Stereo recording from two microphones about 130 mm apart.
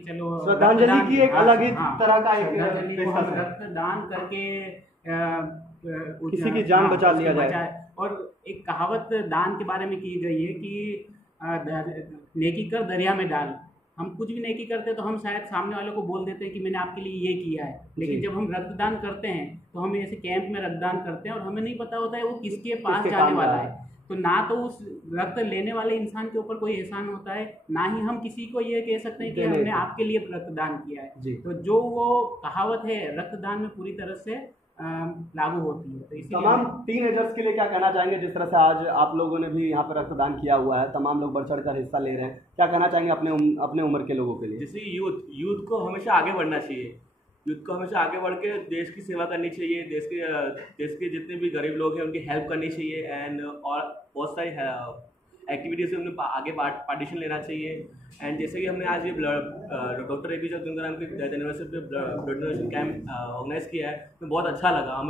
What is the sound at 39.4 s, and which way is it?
A man's voice, 70° right (ahead or behind).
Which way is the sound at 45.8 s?
10° left (ahead or behind).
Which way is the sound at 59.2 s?
Centre (ahead or behind).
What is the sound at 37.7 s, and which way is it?
Speech, 40° right (ahead or behind).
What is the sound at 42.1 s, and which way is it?
Speech, 55° right (ahead or behind).